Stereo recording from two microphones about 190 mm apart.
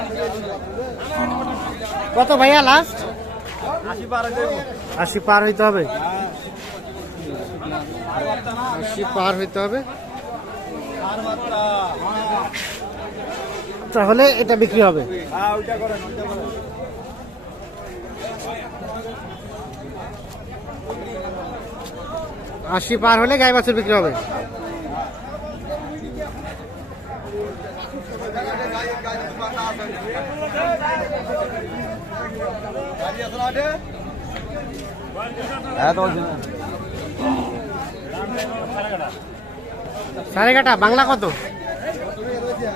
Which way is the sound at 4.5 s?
15° right (ahead or behind).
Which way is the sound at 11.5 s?
30° left (ahead or behind).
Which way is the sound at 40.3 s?
10° left (ahead or behind).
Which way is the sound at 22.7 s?
10° left (ahead or behind).